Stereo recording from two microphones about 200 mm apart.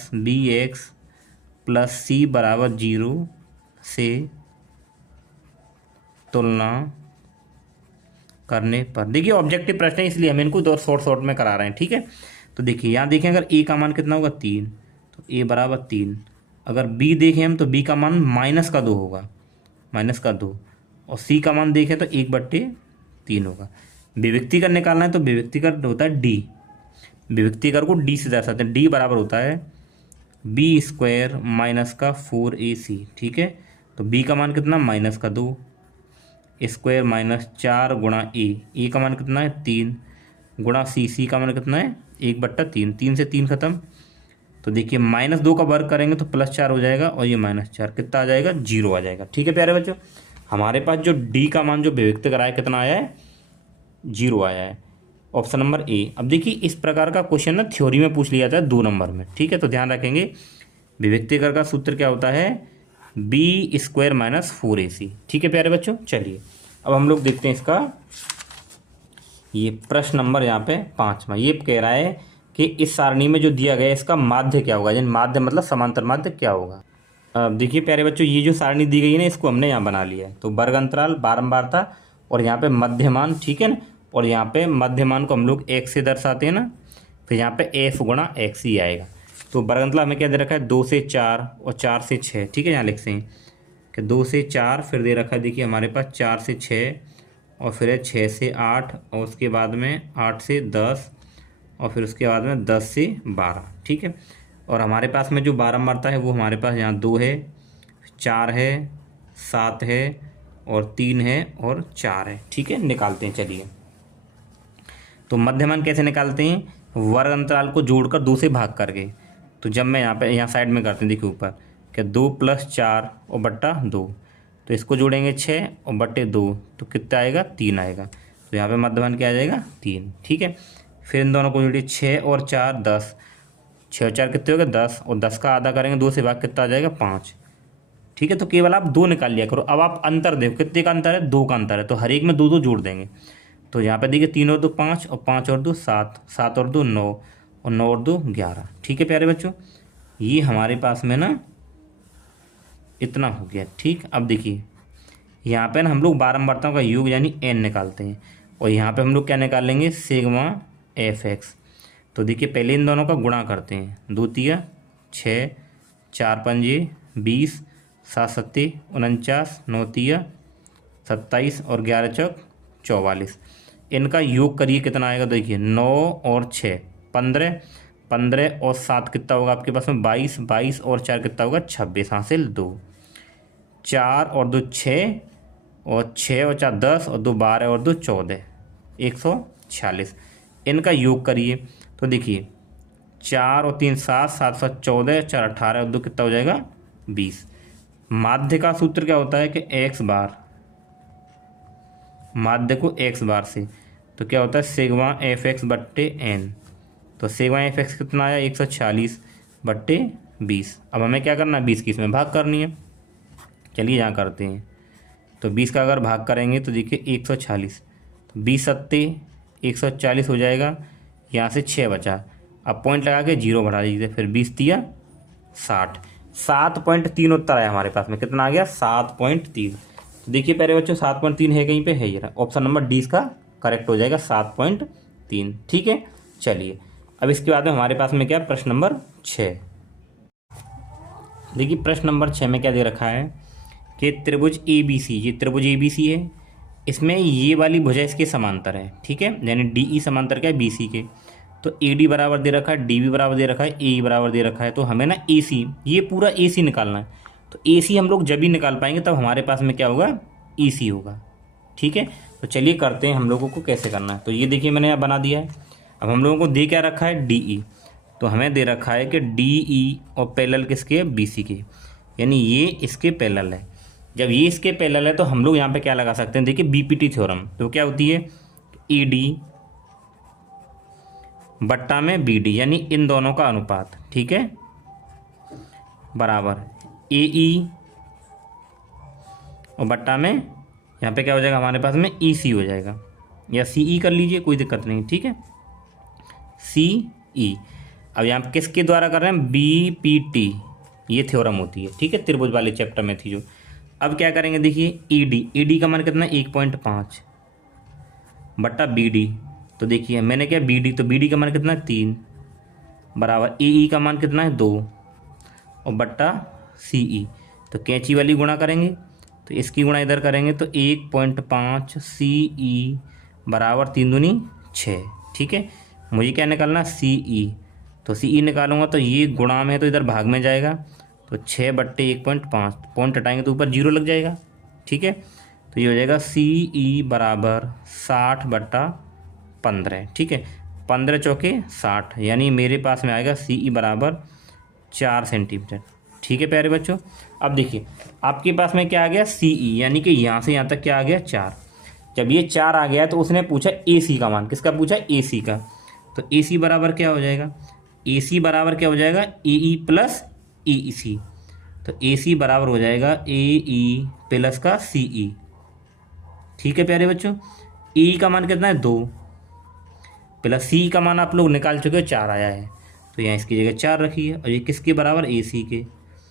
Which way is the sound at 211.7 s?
40° right (ahead or behind).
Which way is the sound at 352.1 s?
25° right (ahead or behind).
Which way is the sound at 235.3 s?
25° right (ahead or behind).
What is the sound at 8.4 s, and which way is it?
Speech, 55° right (ahead or behind).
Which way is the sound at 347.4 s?
30° right (ahead or behind).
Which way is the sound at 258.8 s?
40° right (ahead or behind).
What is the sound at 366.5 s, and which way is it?
Speech, 55° right (ahead or behind).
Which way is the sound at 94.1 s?
55° right (ahead or behind).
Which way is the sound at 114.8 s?
50° right (ahead or behind).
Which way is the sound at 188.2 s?
45° right (ahead or behind).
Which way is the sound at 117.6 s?
45° right (ahead or behind).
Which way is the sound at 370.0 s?
50° right (ahead or behind).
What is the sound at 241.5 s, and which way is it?
Speech, 25° right (ahead or behind).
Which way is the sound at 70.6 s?
25° right (ahead or behind).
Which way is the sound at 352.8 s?
20° right (ahead or behind).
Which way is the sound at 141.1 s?
45° right (ahead or behind).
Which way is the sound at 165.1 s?
50° right (ahead or behind).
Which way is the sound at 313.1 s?
50° right (ahead or behind).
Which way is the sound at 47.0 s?
50° right (ahead or behind).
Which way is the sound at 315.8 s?
50° right (ahead or behind).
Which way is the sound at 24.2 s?
50° right (ahead or behind).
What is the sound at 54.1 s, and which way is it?
Speech, 30° right (ahead or behind).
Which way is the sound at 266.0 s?
40° right (ahead or behind).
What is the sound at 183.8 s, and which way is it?
Speech, 45° right (ahead or behind).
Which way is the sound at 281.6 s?
45° right (ahead or behind).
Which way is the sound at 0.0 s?
55° right (ahead or behind).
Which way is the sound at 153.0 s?
45° right (ahead or behind).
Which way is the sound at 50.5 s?
30° right (ahead or behind).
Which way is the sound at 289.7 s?
45° right (ahead or behind).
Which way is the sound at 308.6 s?
50° right (ahead or behind).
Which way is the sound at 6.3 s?
60° right (ahead or behind).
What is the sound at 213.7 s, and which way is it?
Speech, 45° right (ahead or behind).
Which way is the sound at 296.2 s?
45° right (ahead or behind).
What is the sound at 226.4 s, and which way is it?
Speech, 25° right (ahead or behind).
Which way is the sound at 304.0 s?
45° right (ahead or behind).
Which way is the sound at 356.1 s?
55° right (ahead or behind).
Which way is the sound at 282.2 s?
50° right (ahead or behind).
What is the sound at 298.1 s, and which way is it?
Speech, 45° right (ahead or behind).